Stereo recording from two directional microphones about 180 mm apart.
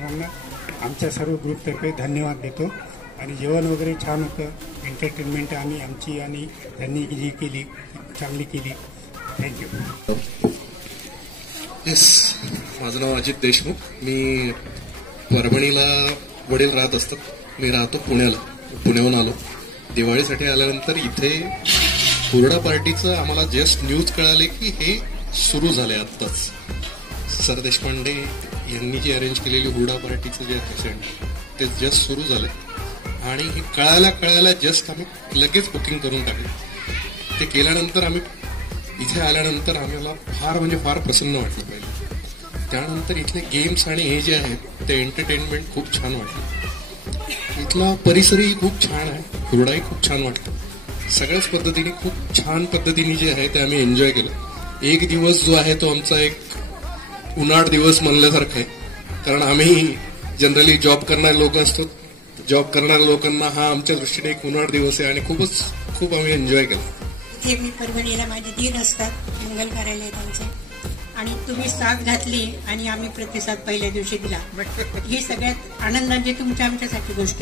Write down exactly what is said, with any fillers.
आमच्या सर्व ग्रुपतर्फे धन्यवाद देतो आणि जेवण वगैरे छान होतं. एंटरटेनमेंट आम्ही आमची आणि त्यांनी जी केली चांगली केली. थँक्यू. येस, माझं नाव अजित देशमुख. मी परभणीला वडील राहत असतात. मी राहतो पुण्याला. पुण्याहून आलो दिवाळीसाठी. आल्यानंतर इथे हुरडा पार्टीचं आम्हाला जस्ट न्यूज कळाले की हे सुरू झाले आत्ताच. सर देशपांडे यांनी जी अरेंज केलेली हुरडा पार्टीचं जे प्रेझेंट ते जस्ट सुरू झाले आणि हे कळायला कळायला जस्ट आम्ही लगेच बुकिंग करून टाकले. ते केल्यानंतर आम्ही इथे आल्यानंतर आम्हाला फार म्हणजे फार प्रसन्न वाटलं पाहिजे. त्यानंतर इथले गेम्स आणि हे जे आहेत ते एंटरटेनमेंट खूप छान वाटलं. इथला परिसरही खूप छान आहे. हुरडाही खूप छान वाटतं. सगळ्याच पद्धतीने खूप छान पद्धतीने जे आहे ते आम्ही एन्जॉय केलं. एक दिवस जो आहे तो आमचा एक उन्हाळ दिवस म्हणल्यासारखं आहे. कारण आम्ही जनरली जॉब करणारे लोक असतो. जॉब करणाऱ्या लोकांना हा आमच्या दृष्टीने एक उन्हाळ दिवस आहे आणि खूपच खूप आम्ही एन्जॉय केलं. इथे मी परभणीला माझे दीर असतात. मंगल कार्यालय त्यांचे आणि तुम्ही साथ घातली आणि आम्ही प्रतिसाद पहिल्या दिवशी दिला. ही सगळ्यात आनंदाची तुमच्या आमच्यासाठी गोष्ट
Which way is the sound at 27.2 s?
55° left (ahead or behind).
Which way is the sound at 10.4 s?
60° left (ahead or behind).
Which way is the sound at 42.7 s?
50° left (ahead or behind).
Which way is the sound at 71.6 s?
45° left (ahead or behind).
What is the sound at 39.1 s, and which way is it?
Speech, 50° left (ahead or behind).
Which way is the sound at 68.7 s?
45° left (ahead or behind).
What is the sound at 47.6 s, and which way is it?
Speech, 50° left (ahead or behind).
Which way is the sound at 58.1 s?
50° left (ahead or behind).